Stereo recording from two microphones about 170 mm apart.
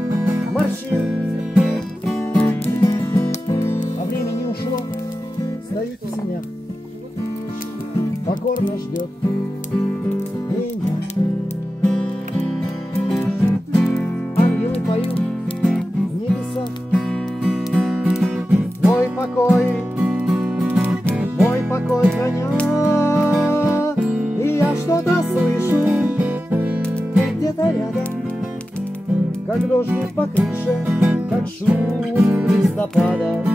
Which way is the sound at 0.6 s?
Centre (ahead or behind).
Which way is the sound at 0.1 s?
15° right (ahead or behind).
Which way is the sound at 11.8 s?
5° left (ahead or behind).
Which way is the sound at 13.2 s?
5° left (ahead or behind).